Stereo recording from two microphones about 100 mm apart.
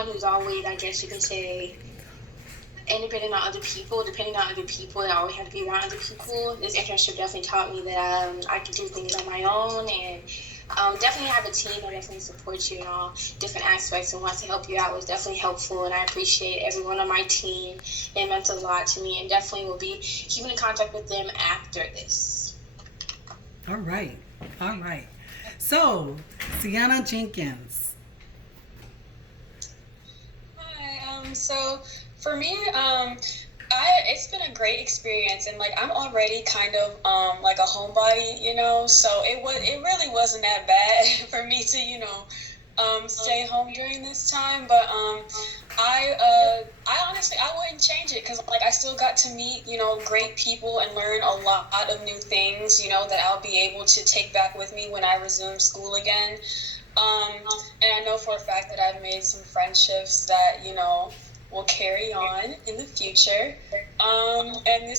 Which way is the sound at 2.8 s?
35° right (ahead or behind).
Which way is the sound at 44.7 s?
45° right (ahead or behind).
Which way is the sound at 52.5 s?
45° right (ahead or behind).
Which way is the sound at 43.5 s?
40° right (ahead or behind).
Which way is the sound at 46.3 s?
45° right (ahead or behind).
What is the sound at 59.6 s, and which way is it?
Speech, 45° right (ahead or behind).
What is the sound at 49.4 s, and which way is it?
Speech, 40° right (ahead or behind).